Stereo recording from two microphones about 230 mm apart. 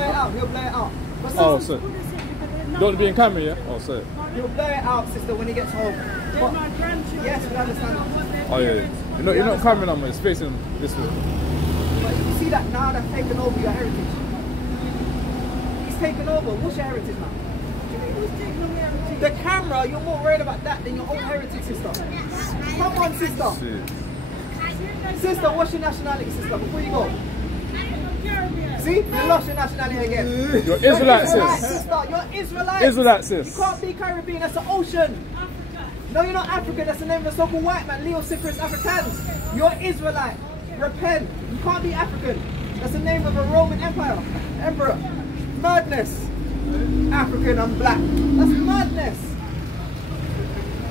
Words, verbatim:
Play out. He'll play it out. Oh, so don't be in camera, yeah? Oh, sorry. He'll play it out, sister, when he gets home. But, my grandchildren. Yes, we understand. Oh yeah, yeah. You're not, you're not coming on, it's facing this way. But you see that now they're taking over your heritage. He's taking over. What's your heritage now? Who's taking over heritage? The camera. You're more worried about that than your own heritage, sister. Come on, sister. Shit. Sister, what's your nationality, sister? Before you go. See? You lost your nationality again. You're Israelite, sis. Sister. You're Israelite. Israelite, sis. You can't be Caribbean. That's the ocean. Africa. No, you're not African. That's the name of the so-called white man. Leo Cyprus Africans. You're Israelite. Repent. You can't be African. That's the name of a Roman Empire. Emperor. Madness. African and black. That's madness.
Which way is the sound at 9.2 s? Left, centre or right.
Centre.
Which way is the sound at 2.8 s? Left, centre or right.
Right.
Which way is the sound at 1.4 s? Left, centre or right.
Centre.